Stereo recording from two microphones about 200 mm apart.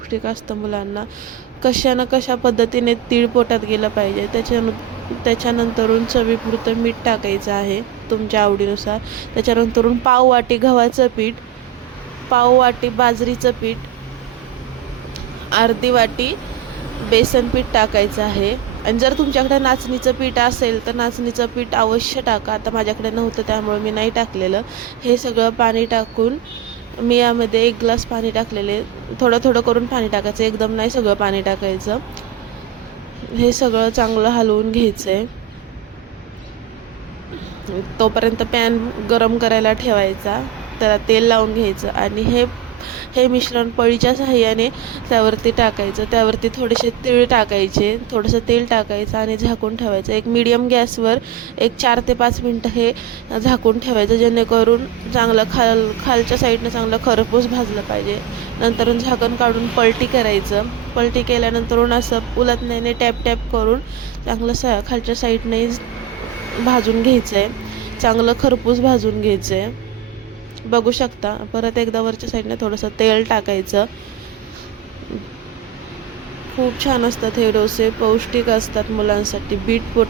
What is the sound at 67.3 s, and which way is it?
A woman's voice, 50° right (ahead or behind).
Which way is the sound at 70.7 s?
45° right (ahead or behind).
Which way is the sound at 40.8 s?
50° right (ahead or behind).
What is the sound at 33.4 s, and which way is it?
A woman's voice, 45° right (ahead or behind).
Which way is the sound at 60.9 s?
50° right (ahead or behind).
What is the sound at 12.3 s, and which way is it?
Speech, 55° right (ahead or behind).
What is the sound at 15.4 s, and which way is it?
Speech, 50° right (ahead or behind).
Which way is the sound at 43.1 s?
45° right (ahead or behind).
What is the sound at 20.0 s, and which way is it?
A woman's voice, 50° right (ahead or behind).